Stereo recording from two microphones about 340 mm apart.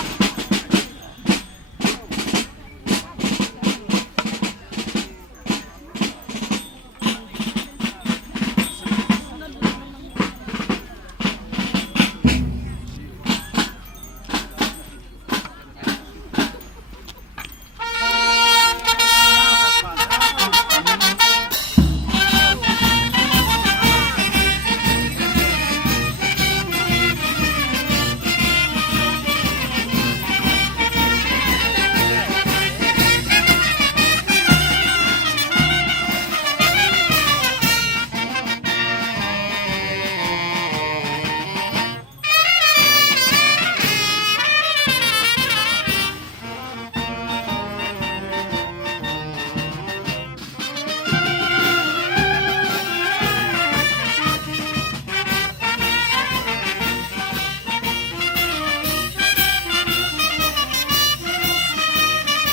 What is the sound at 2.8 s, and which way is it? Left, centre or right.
Drum, right.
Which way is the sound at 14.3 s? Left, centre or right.
Centre.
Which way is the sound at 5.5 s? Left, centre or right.
Right.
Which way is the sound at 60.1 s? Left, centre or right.
Right.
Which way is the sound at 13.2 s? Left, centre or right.
Centre.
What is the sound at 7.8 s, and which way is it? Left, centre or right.
Percussion, centre.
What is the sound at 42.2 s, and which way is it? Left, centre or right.
Music, right.